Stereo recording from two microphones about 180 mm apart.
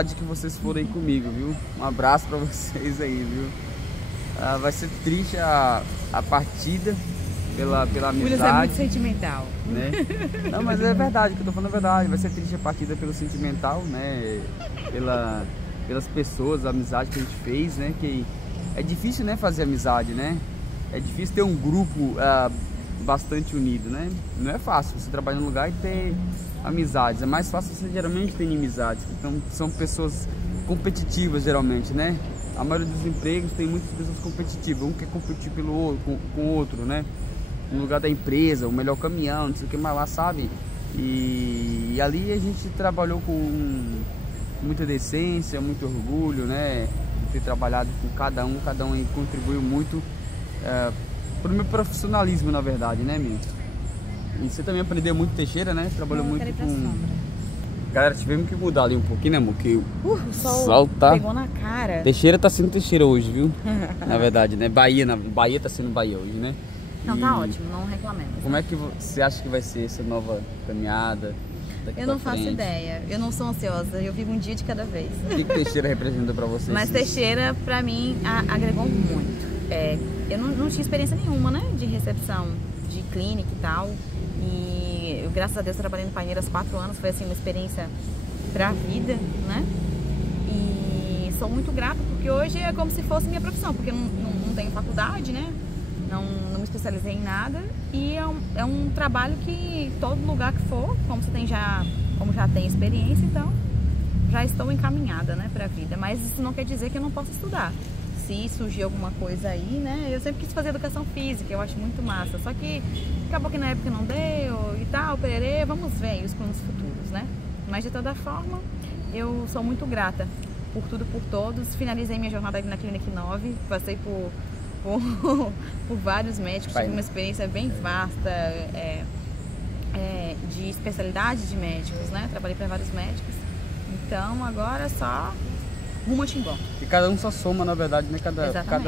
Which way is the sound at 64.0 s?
40° left (ahead or behind).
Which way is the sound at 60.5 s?
25° left (ahead or behind).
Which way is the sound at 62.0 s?
25° left (ahead or behind).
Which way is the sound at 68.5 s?
20° left (ahead or behind).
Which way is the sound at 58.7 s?
25° left (ahead or behind).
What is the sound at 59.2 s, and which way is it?
Speech, 50° left (ahead or behind).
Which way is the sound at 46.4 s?
15° left (ahead or behind).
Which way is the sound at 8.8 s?
5° right (ahead or behind).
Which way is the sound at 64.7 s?
65° left (ahead or behind).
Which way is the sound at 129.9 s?
5° right (ahead or behind).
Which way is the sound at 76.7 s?
10° right (ahead or behind).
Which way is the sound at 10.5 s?
15° left (ahead or behind).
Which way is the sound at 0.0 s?
20° left (ahead or behind).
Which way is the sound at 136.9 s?
20° left (ahead or behind).